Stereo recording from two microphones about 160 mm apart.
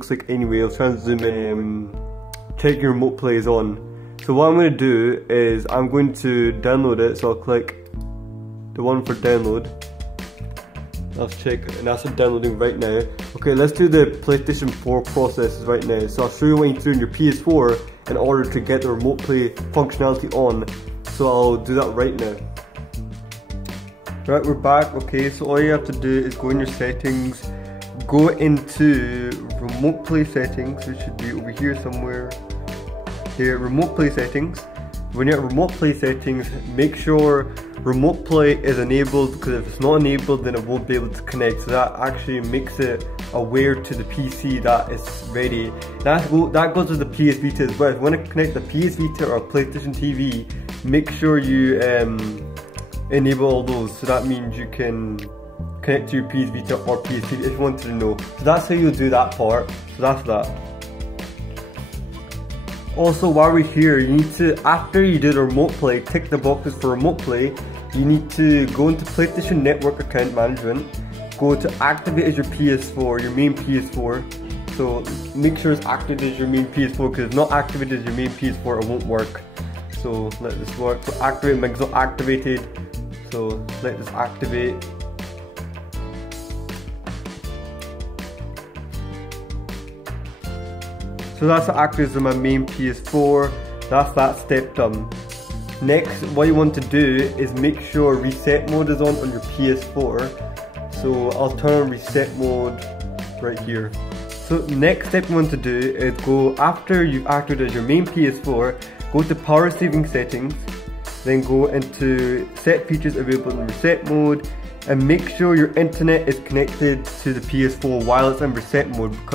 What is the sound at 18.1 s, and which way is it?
Speech, 20° right (ahead or behind).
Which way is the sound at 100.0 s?
25° left (ahead or behind).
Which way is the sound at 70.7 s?
15° left (ahead or behind).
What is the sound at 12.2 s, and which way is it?
Speech, 30° right (ahead or behind).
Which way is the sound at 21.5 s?
20° right (ahead or behind).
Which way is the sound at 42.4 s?
15° left (ahead or behind).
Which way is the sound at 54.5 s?
10° left (ahead or behind).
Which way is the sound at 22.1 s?
Centre (ahead or behind).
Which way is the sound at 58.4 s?
20° left (ahead or behind).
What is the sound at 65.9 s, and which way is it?
Speech, 15° left (ahead or behind).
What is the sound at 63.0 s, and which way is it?
Speech, 15° left (ahead or behind).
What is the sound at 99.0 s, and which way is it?
Speech, centre (ahead or behind).